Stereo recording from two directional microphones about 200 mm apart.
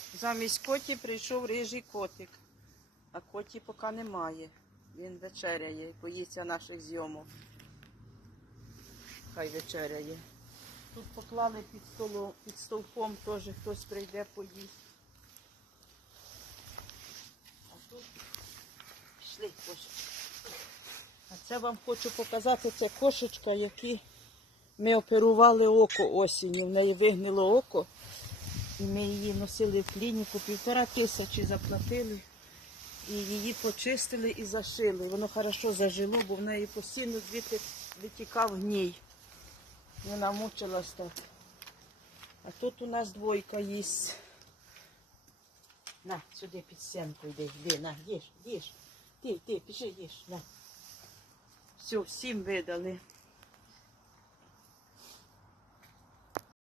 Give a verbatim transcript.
Замість коті прийшов рижий котик, а коті поки немає. Він вечеряє, боїться наших зйомок. Хай вечеряє. Тут поклали під столом, під стовпом, теж хтось прийде поїсть. А тут пішли кошечки. А це вам хочу показати, це кошечка, які ми оперували око осінню. В неї вигнило око. І ми її носили в клініку, півтора тисячі заплатили. І її почистили і зашили. Воно хорошо зажило, бо в неї постійно звідти витікав гній. Вона мучилась так. А тут у нас двойка їсть. На, сюди під стінку йди, йди, на, їж, їж. Ти, ти, пішли, їж, на. Все, всім видали.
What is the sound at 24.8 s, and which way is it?
Speech, 25° left (ahead or behind).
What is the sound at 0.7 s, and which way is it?
Speech, 25° left (ahead or behind).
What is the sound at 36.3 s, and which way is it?
Speech, 55° left (ahead or behind).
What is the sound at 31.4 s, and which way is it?
Speech, 50° left (ahead or behind).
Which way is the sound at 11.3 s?
25° right (ahead or behind).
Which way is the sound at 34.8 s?
20° left (ahead or behind).